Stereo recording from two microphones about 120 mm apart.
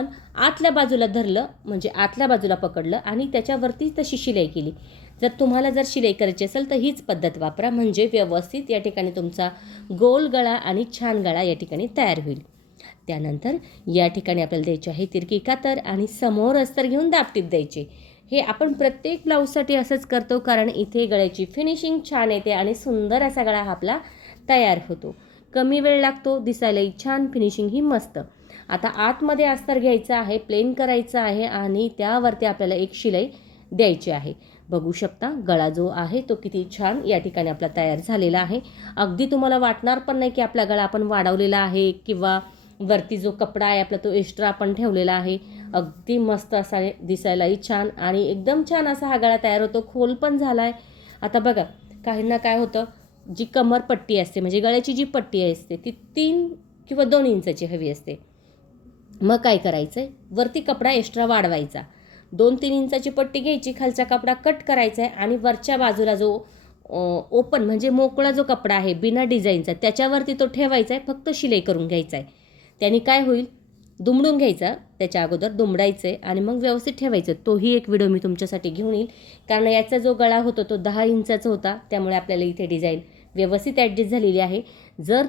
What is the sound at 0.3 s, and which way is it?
A woman's voice, 45° left (ahead or behind).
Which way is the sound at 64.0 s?
55° left (ahead or behind).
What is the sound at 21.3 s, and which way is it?
A woman's voice, 40° left (ahead or behind).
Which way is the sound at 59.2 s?
40° left (ahead or behind).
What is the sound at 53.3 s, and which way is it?
A woman's voice, 35° left (ahead or behind).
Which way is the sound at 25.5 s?
30° left (ahead or behind).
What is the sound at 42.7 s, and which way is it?
A woman's voice, 50° left (ahead or behind).